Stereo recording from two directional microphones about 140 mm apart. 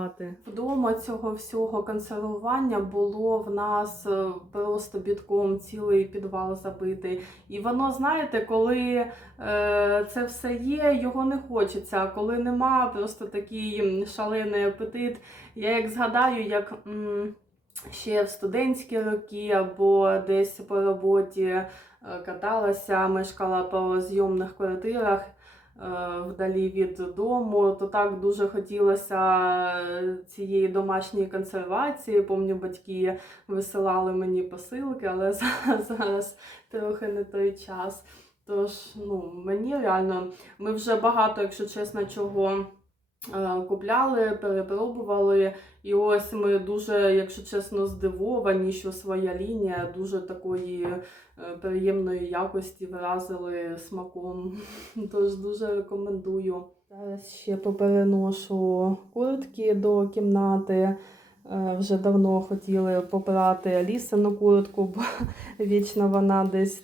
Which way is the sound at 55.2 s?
20° right (ahead or behind).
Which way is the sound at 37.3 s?
15° right (ahead or behind).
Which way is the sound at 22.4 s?
10° right (ahead or behind).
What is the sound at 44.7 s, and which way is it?
Speech, 10° right (ahead or behind).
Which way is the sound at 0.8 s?
20° right (ahead or behind).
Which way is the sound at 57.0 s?
15° right (ahead or behind).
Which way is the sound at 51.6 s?
10° right (ahead or behind).